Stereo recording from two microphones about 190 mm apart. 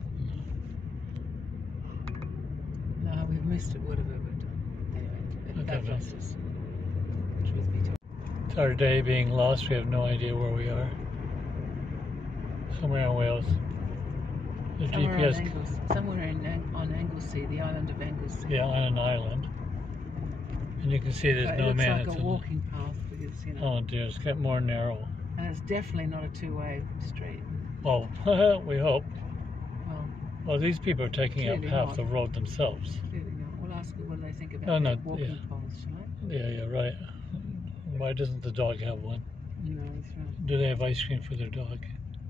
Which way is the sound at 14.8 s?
30° right (ahead or behind).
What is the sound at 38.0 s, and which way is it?
Speech, 25° right (ahead or behind).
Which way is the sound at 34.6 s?
30° right (ahead or behind).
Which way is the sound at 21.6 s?
40° right (ahead or behind).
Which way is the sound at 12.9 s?
30° right (ahead or behind).